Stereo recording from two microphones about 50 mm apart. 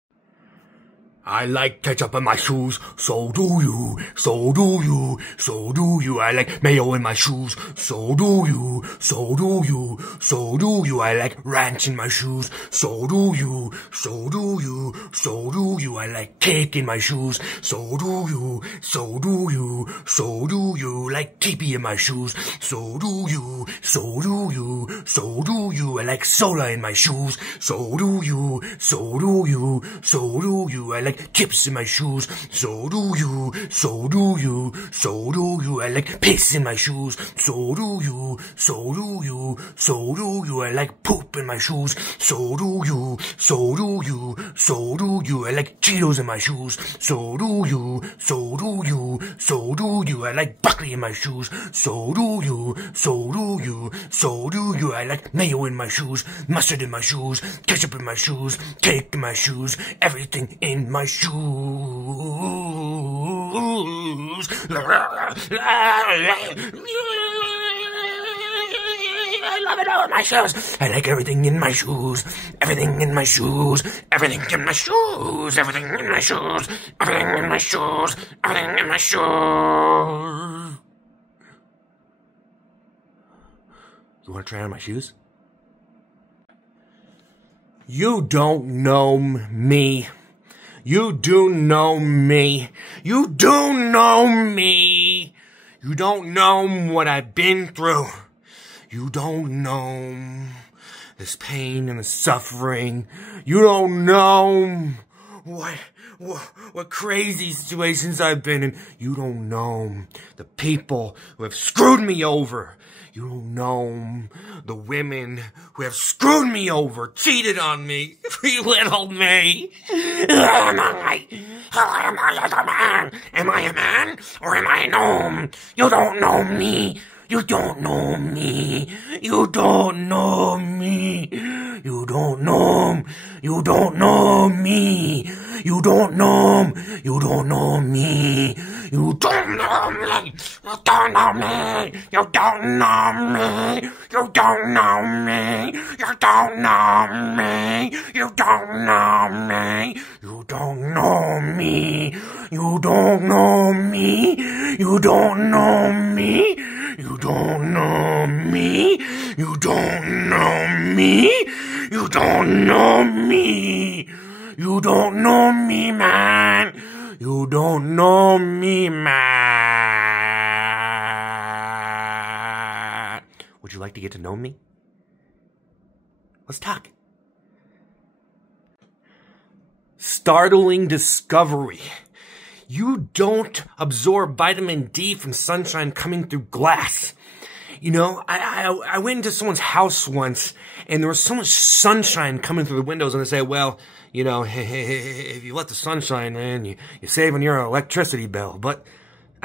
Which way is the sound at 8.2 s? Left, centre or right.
Right.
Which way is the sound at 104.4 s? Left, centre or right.
Right.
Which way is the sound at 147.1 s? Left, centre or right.
Right.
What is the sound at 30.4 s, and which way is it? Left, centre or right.
Speech, right.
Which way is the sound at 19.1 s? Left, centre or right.
Right.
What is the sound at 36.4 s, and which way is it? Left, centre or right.
Speech, right.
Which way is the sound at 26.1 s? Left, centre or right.
Right.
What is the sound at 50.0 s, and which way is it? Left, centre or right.
Speech, right.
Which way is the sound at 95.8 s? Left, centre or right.
Right.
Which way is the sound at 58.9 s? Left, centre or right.
Right.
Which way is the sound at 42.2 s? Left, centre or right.
Centre.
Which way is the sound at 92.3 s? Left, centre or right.
Right.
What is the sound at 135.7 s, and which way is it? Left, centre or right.
Speech, right.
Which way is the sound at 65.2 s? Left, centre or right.
Right.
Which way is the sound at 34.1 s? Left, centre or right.
Right.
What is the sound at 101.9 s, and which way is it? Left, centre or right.
A man's voice, right.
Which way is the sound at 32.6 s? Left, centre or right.
Centre.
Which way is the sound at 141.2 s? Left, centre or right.
Right.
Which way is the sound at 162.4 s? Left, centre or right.
Centre.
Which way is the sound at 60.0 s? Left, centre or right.
Right.